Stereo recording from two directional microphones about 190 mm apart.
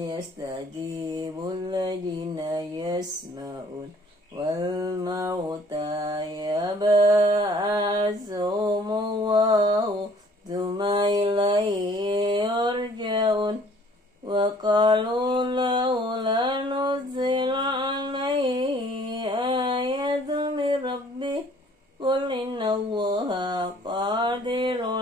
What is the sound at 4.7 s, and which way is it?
Mantra, 20° right (ahead or behind).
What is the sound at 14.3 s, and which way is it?
Mantra, 25° right (ahead or behind).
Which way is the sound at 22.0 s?
25° right (ahead or behind).